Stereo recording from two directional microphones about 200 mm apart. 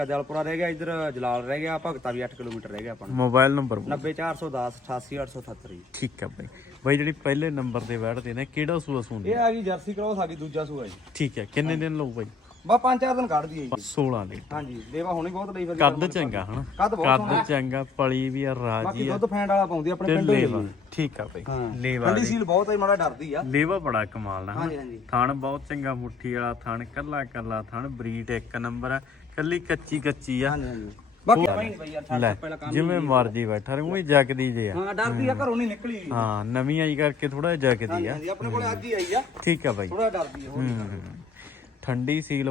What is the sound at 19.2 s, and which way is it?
A man's voice, centre (ahead or behind).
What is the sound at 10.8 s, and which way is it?
A man's voice, 5° right (ahead or behind).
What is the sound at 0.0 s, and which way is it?
A man's voice, 5° right (ahead or behind).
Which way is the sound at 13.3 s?
Centre (ahead or behind).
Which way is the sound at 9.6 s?
35° right (ahead or behind).